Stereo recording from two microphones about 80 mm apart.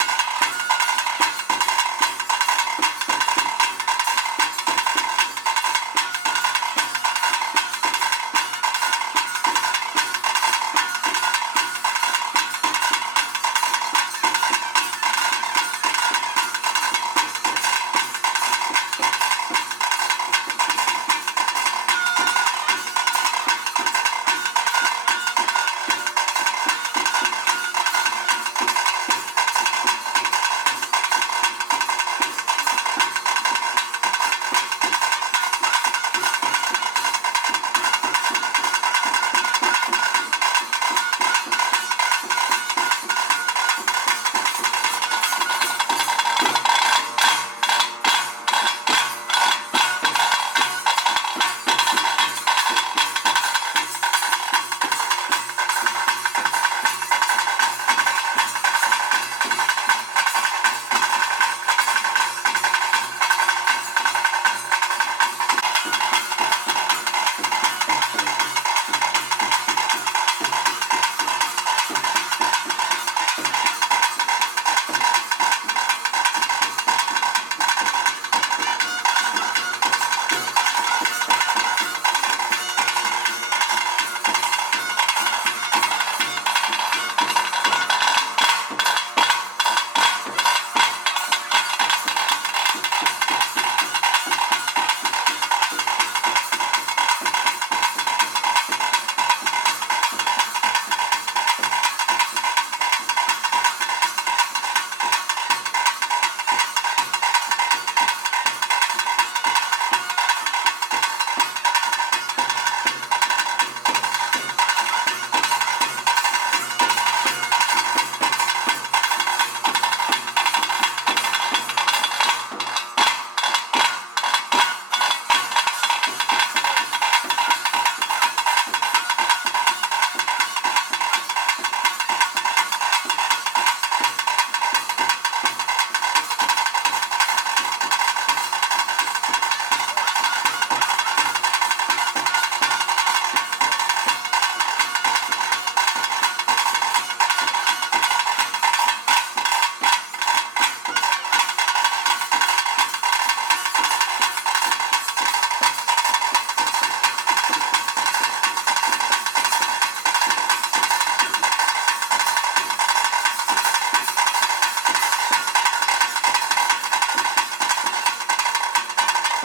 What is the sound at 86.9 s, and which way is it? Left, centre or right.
Music, centre.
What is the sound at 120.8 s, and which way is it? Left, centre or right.
Music, centre.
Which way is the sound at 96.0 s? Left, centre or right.
Right.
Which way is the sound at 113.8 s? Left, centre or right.
Right.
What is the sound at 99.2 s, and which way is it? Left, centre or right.
Music, right.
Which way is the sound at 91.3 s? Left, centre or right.
Centre.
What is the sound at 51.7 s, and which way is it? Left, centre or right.
Music, centre.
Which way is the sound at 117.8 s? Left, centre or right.
Right.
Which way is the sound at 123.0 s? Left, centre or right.
Centre.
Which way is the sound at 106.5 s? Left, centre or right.
Right.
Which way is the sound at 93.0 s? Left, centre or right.
Right.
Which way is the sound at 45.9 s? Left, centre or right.
Centre.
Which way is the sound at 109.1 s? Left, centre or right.
Right.